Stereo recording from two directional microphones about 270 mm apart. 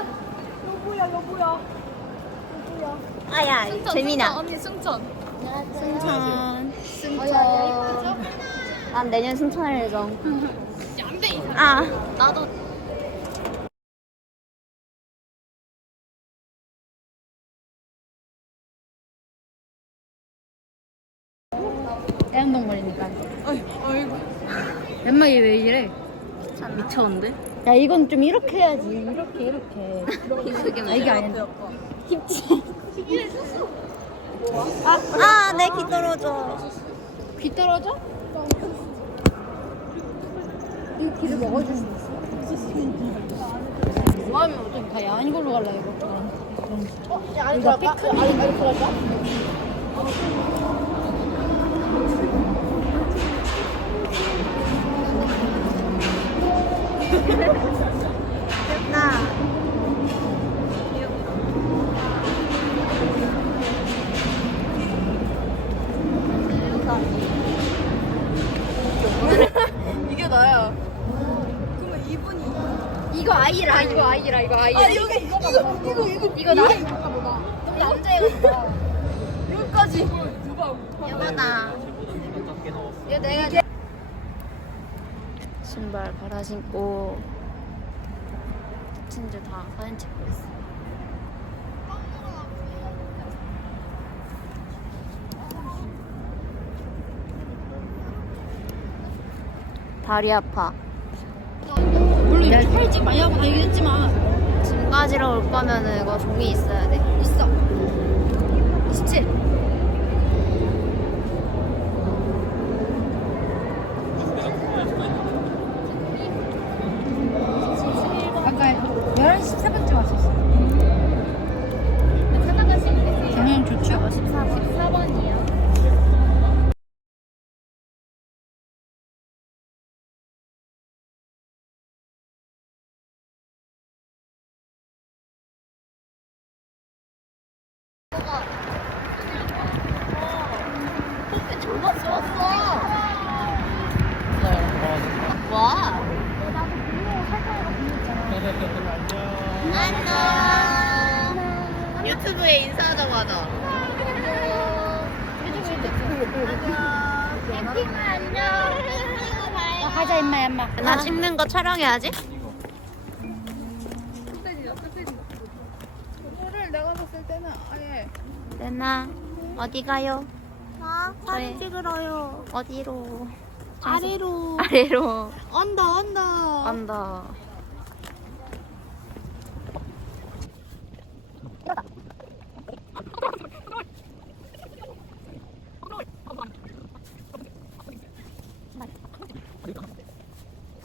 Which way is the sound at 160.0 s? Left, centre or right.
Right.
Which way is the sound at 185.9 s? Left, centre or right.
Centre.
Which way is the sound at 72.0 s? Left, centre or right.
Centre.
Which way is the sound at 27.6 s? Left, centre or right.
Left.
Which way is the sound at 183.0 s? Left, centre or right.
Centre.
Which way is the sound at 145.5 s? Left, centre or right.
Centre.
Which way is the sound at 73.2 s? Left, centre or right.
Left.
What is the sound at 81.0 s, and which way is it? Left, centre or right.
Speech, centre.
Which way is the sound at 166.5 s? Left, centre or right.
Left.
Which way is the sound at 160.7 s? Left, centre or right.
Centre.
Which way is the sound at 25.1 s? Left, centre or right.
Left.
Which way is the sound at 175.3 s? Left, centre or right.
Left.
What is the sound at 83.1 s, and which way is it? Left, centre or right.
Speech, left.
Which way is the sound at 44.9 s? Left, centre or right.
Left.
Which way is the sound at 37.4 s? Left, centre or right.
Left.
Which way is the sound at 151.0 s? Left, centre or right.
Centre.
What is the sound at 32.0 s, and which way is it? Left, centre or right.
A woman's voice, left.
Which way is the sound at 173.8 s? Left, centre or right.
Centre.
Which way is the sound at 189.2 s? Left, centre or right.
Centre.